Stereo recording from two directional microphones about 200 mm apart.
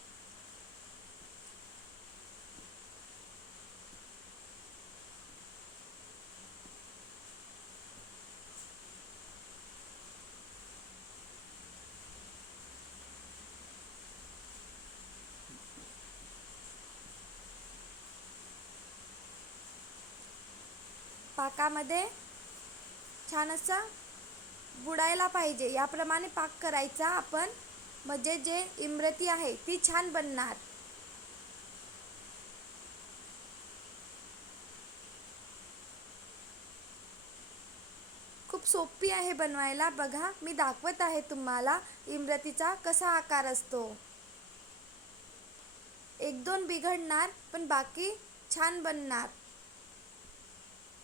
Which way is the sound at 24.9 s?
15° right (ahead or behind).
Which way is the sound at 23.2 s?
15° right (ahead or behind).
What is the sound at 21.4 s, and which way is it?
A woman's voice, 15° right (ahead or behind).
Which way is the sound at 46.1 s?
15° right (ahead or behind).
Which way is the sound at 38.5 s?
15° right (ahead or behind).